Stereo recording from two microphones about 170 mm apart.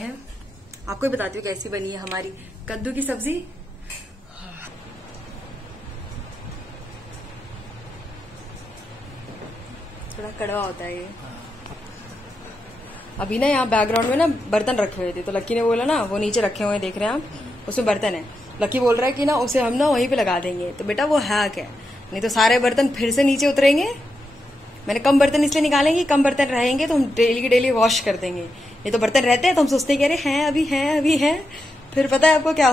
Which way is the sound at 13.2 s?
5° left (ahead or behind).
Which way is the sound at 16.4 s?
5° left (ahead or behind).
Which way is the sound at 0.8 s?
10° right (ahead or behind).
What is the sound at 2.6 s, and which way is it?
A woman's voice, 10° right (ahead or behind).